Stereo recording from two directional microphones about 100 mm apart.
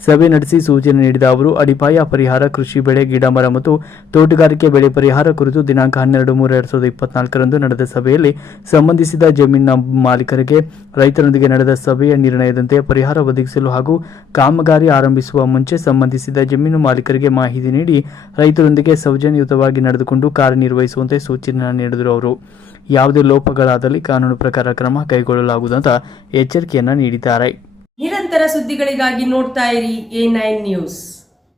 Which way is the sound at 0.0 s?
25° left (ahead or behind).